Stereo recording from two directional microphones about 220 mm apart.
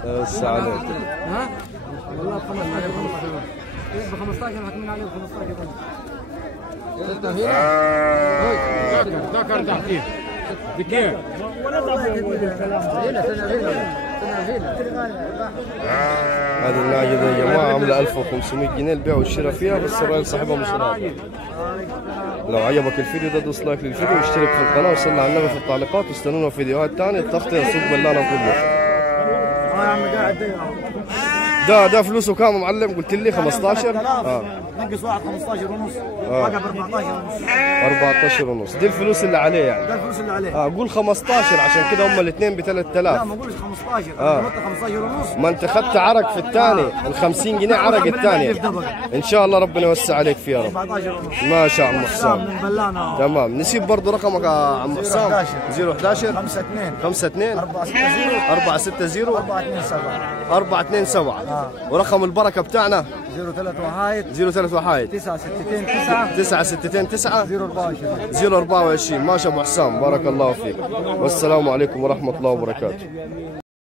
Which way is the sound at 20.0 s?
15° left (ahead or behind).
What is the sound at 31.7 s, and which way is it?
A man's voice, 10° left (ahead or behind).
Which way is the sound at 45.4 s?
Centre (ahead or behind).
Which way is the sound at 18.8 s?
5° left (ahead or behind).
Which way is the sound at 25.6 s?
Centre (ahead or behind).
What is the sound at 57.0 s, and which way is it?
Speech, 10° left (ahead or behind).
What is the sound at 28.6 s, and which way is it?
Sheep, 45° left (ahead or behind).